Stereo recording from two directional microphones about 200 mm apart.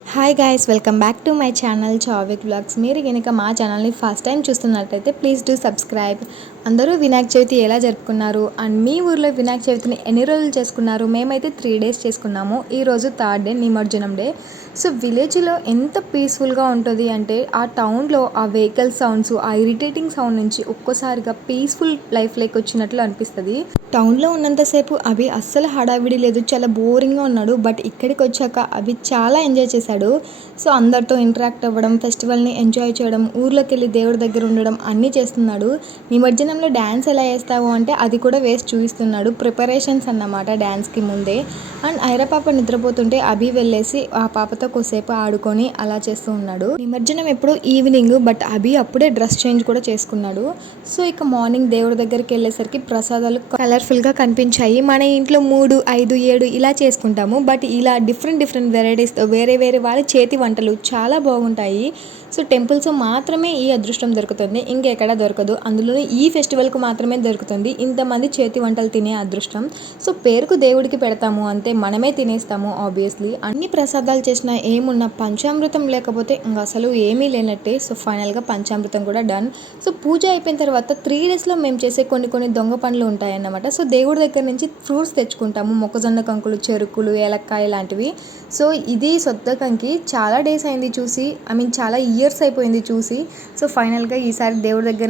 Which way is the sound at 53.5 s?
40° right (ahead or behind).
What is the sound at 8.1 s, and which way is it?
A woman's voice, 25° right (ahead or behind).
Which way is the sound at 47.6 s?
35° right (ahead or behind).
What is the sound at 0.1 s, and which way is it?
A woman's voice, 40° right (ahead or behind).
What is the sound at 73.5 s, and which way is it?
A woman's voice, 30° right (ahead or behind).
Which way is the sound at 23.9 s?
35° right (ahead or behind).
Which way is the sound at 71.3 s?
20° right (ahead or behind).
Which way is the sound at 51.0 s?
20° right (ahead or behind).